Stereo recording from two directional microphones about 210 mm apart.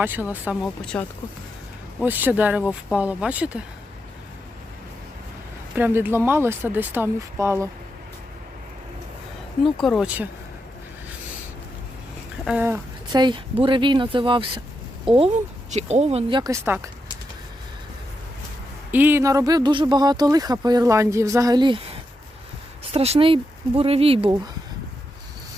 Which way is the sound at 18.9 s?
10° right (ahead or behind).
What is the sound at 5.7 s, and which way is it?
Speech, 10° right (ahead or behind).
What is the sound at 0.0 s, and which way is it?
Speech, 10° right (ahead or behind).